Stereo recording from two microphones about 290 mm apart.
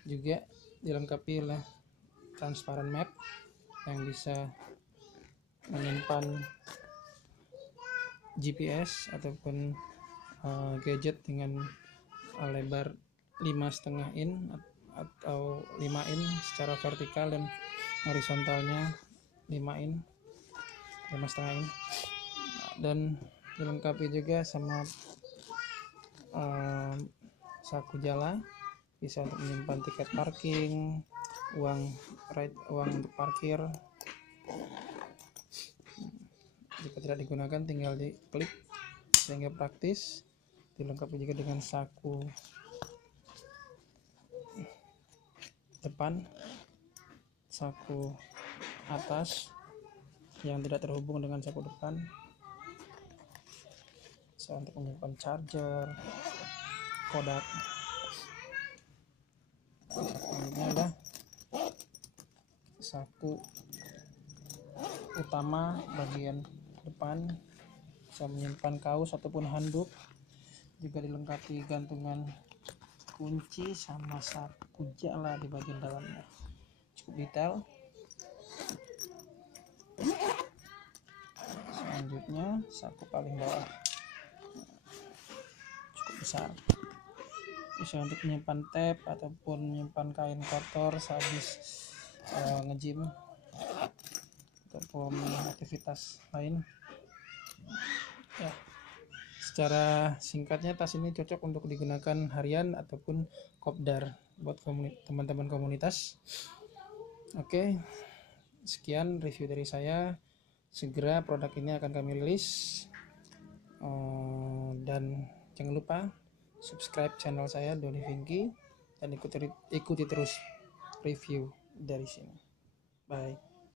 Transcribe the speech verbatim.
Juga dilengkapi oleh transparent map yang bisa menyimpan G P S ataupun uh, gadget dengan uh, lebar lima koma lima in atau lima in secara vertikal, dan horizontalnya lima in, lima koma lima in, dan dilengkapi juga sama uh, saku jala, bisa untuk menyimpan tiket parking, uang ride, uang untuk parkir. Jika tidak digunakan tinggal diklik sehingga praktis. Dilengkapi juga dengan saku depan, saku atas yang tidak terhubung dengan saku depan, bisa untuk menyimpan charger, kodak. Selanjutnya ada saku utama bagian depan, bisa menyimpan kaos ataupun handuk. Juga dilengkapi gantungan kunci sama saku jala di bagian dalamnya. Cukup detail. Selanjutnya saku paling bawah, cukup besar, bisa untuk menyimpan tab ataupun menyimpan kain kotor sehabis uh, nge-gym ataupun aktivitas lain. Ya, secara singkatnya tas ini cocok untuk digunakan harian ataupun kopdar buat teman-teman komunitas. Oke, sekian review dari saya. Segera produk ini akan kami rilis, uh, dan jangan lupa subscribe channel saya Doni Vinky dan ikuti ikuti terus review dari sini. Bye.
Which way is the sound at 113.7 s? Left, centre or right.
Left.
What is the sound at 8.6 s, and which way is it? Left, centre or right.
Speech, left.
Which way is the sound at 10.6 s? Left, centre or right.
Left.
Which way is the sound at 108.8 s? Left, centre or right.
Left.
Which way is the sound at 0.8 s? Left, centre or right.
Left.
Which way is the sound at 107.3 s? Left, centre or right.
Left.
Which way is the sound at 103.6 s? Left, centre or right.
Left.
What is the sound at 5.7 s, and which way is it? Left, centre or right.
Speech, centre.